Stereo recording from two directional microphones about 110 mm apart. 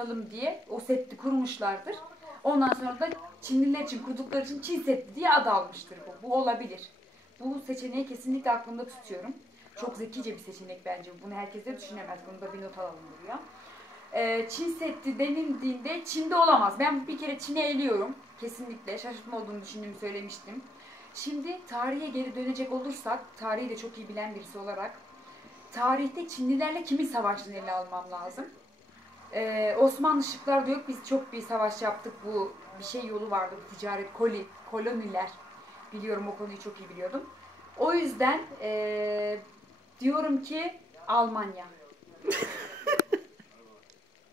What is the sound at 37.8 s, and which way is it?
Speech, 25° right (ahead or behind).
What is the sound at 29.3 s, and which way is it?
Speech, 30° right (ahead or behind).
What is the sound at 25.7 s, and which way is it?
Speech, 25° right (ahead or behind).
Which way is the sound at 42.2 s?
15° right (ahead or behind).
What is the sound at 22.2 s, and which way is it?
Speech, 25° right (ahead or behind).